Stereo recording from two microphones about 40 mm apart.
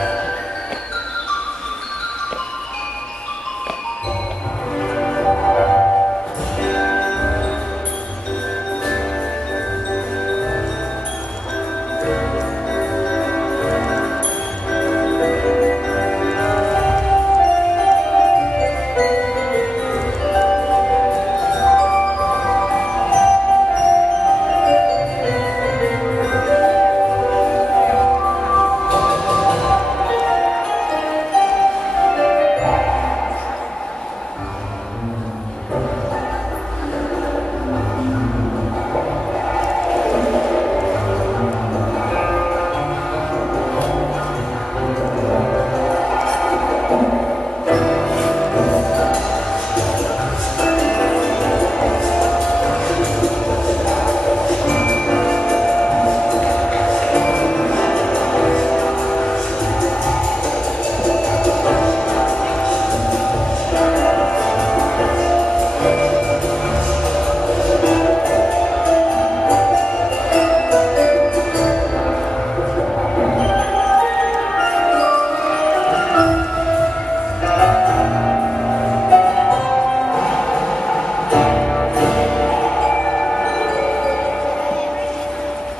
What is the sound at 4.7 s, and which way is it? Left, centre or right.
Music, left.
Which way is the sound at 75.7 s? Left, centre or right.
Centre.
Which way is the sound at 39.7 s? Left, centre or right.
Centre.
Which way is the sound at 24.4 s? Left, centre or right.
Centre.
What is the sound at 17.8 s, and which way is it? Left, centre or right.
Music, centre.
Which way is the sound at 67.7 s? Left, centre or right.
Centre.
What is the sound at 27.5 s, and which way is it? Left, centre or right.
Music, left.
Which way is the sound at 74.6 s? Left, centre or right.
Centre.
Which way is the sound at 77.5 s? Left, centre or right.
Centre.